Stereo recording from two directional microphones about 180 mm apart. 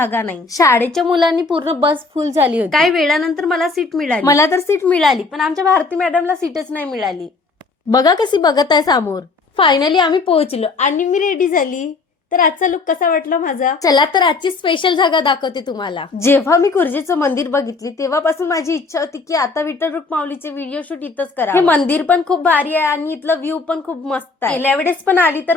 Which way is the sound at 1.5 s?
30° right (ahead or behind).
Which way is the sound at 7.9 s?
20° left (ahead or behind).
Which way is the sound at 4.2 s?
15° left (ahead or behind).